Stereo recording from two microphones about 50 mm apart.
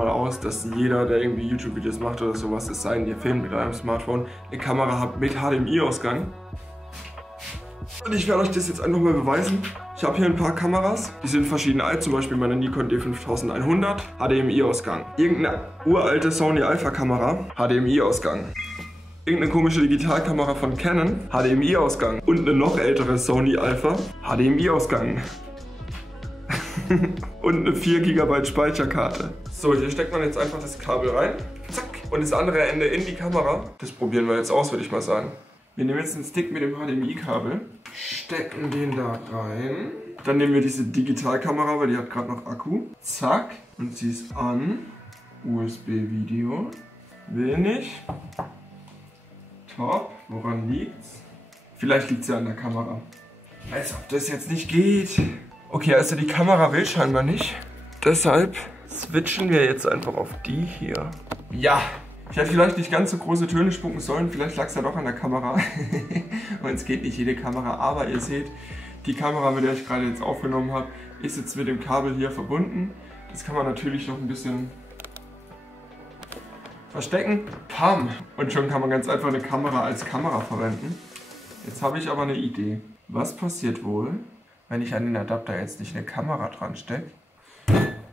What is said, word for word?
aus, dass jeder, der irgendwie YouTube-Videos macht oder sowas, es sei denn, ihr filmt mit eurem Smartphone, eine Kamera habt mit H D M I-Ausgang. Und ich werde euch das jetzt einfach mal beweisen. Ich habe hier ein paar Kameras, die sind verschieden alt, zum Beispiel meine Nikon D fünftausendeinhundert, H D M I-Ausgang. Irgendeine uralte Sony Alpha-Kamera, H D M I-Ausgang. Irgendeine komische Digitalkamera von Canon, H D M I-Ausgang. Und eine noch ältere Sony Alpha, H D M I-Ausgang. Und eine vier Gigabyte Speicherkarte. So, hier steckt man jetzt einfach das Kabel rein. Zack. Und das andere Ende in die Kamera. Das probieren wir jetzt aus, würde ich mal sagen. Wir nehmen jetzt einen Stick mit dem H D M I-Kabel, stecken den da rein. Dann nehmen wir diese Digitalkamera, weil die hat gerade noch Akku. Zack. Und sie ist an. U S B-Video. Will nicht. Top. Woran liegt's? Vielleicht liegt sie an der Kamera. Als ob das jetzt nicht geht. Okay, also die Kamera will scheinbar nicht. Deshalb switchen wir jetzt einfach auf die hier. Ja. Ich hätte vielleicht nicht ganz so große Töne spucken sollen, vielleicht lag es ja doch an der Kamera. Und es geht nicht jede Kamera, aber ihr seht, die Kamera, mit der ich gerade jetzt aufgenommen habe, ist jetzt mit dem Kabel hier verbunden. Das kann man natürlich noch ein bisschen verstecken. Pam! Und schon kann man ganz einfach eine Kamera als Kamera verwenden. Jetzt habe ich aber eine Idee. Was passiert wohl, wenn ich an den Adapter jetzt nicht eine Kamera dran stecke,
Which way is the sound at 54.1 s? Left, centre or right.
Centre.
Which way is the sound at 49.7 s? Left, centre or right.
Centre.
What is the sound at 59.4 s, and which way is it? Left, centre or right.
Speech, right.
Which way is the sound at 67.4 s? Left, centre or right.
Centre.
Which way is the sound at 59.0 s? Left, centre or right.
Right.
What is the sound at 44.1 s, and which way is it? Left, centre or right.
Speech, centre.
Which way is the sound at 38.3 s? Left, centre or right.
Centre.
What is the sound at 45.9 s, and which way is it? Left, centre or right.
Speech, centre.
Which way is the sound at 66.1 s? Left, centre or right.
Centre.